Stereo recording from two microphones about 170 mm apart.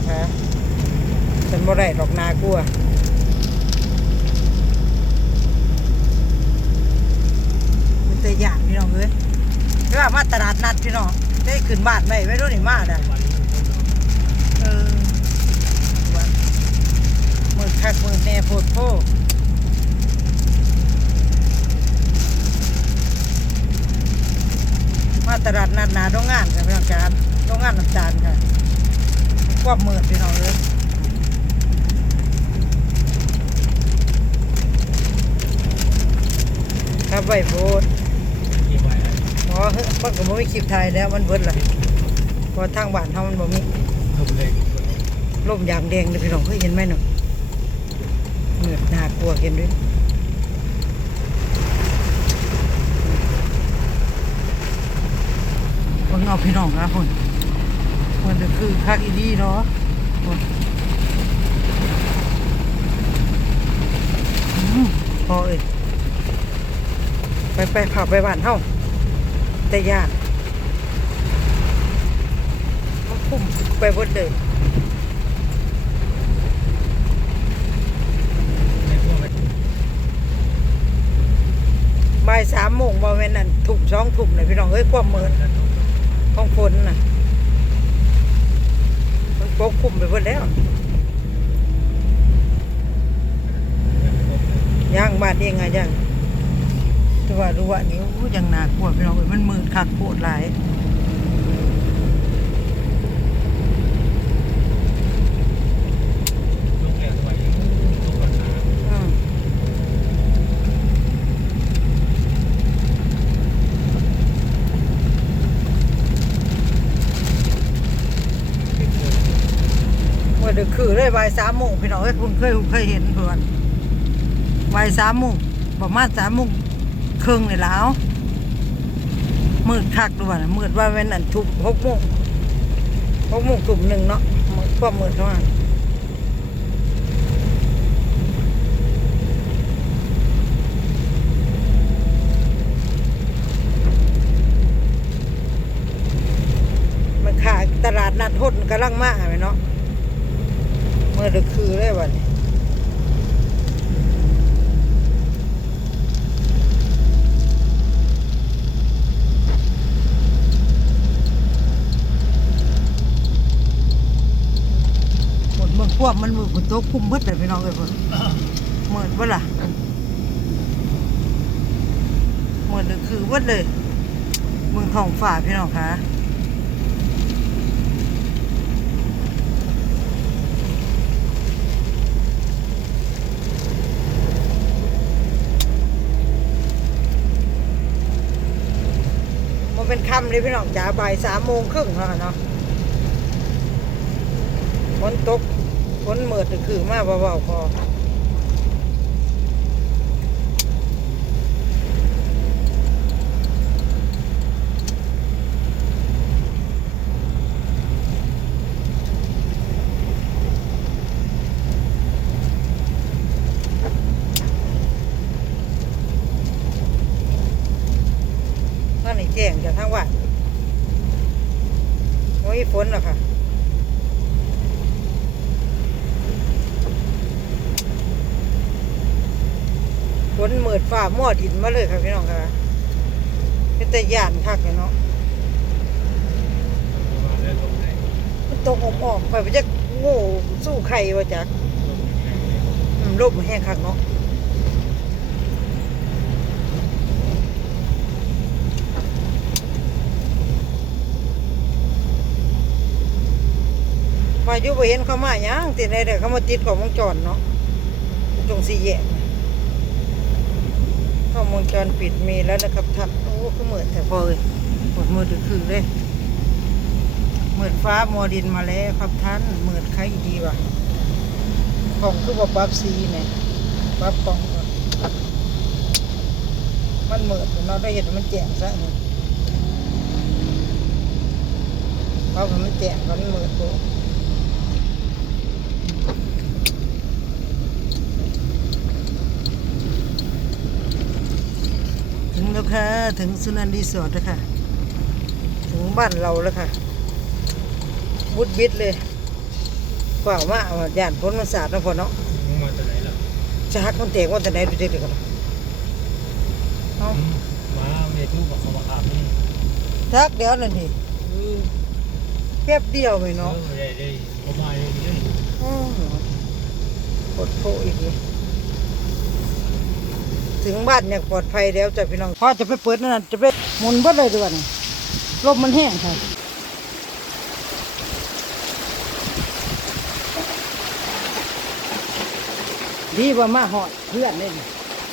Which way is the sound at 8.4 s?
5° right (ahead or behind).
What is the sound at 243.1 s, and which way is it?
Speech, 10° right (ahead or behind).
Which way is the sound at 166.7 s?
5° right (ahead or behind).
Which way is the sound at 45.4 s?
Centre (ahead or behind).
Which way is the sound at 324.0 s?
20° right (ahead or behind).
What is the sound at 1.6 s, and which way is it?
Speech, 5° left (ahead or behind).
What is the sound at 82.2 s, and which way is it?
Speech, centre (ahead or behind).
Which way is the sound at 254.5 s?
10° right (ahead or behind).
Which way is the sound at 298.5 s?
10° right (ahead or behind).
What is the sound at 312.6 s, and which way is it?
Speech, 15° right (ahead or behind).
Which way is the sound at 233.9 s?
5° right (ahead or behind).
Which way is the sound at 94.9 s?
Centre (ahead or behind).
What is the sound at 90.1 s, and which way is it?
Speech, centre (ahead or behind).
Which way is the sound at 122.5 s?
Centre (ahead or behind).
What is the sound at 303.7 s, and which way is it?
Speech, 5° left (ahead or behind).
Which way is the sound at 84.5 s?
5° right (ahead or behind).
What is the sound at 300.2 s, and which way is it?
Speech, centre (ahead or behind).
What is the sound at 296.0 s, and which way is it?
Speech, 5° right (ahead or behind).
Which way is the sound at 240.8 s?
5° right (ahead or behind).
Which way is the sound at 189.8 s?
5° right (ahead or behind).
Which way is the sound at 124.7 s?
5° left (ahead or behind).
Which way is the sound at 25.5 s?
5° right (ahead or behind).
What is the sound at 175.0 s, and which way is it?
Speech, centre (ahead or behind).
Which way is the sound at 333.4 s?
35° right (ahead or behind).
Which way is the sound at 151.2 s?
Centre (ahead or behind).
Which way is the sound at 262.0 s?
5° right (ahead or behind).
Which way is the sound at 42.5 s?
Centre (ahead or behind).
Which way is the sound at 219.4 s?
10° right (ahead or behind).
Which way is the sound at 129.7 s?
5° left (ahead or behind).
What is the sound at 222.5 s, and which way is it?
Speech, 10° right (ahead or behind).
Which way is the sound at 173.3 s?
Centre (ahead or behind).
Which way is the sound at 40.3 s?
10° right (ahead or behind).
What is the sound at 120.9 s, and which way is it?
Speech, 20° right (ahead or behind).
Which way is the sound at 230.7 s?
5° right (ahead or behind).